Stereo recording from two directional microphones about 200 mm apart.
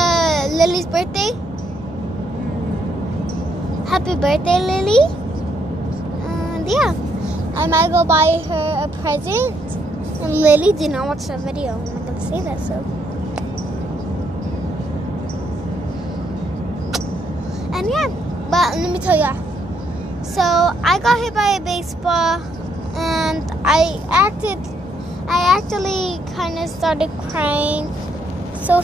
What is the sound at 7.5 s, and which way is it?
A woman's voice, 10° right (ahead or behind).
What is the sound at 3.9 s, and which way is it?
Speech, centre (ahead or behind).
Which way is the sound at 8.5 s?
30° right (ahead or behind).